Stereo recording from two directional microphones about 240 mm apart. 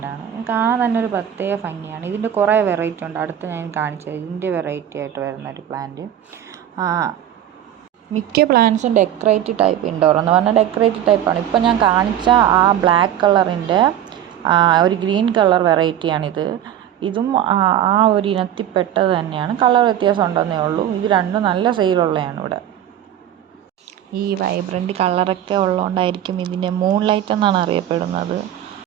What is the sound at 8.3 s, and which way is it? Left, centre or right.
Speech, right.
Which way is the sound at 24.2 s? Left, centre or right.
Right.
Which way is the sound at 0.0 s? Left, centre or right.
Centre.